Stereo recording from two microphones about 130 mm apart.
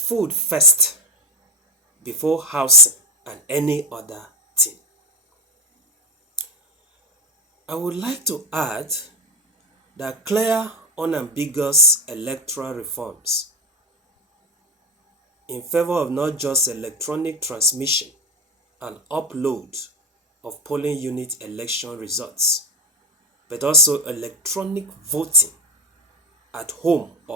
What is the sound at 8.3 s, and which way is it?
Speech, 20° right (ahead or behind).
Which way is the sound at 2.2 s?
Centre (ahead or behind).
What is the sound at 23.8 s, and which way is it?
Speech, 20° right (ahead or behind).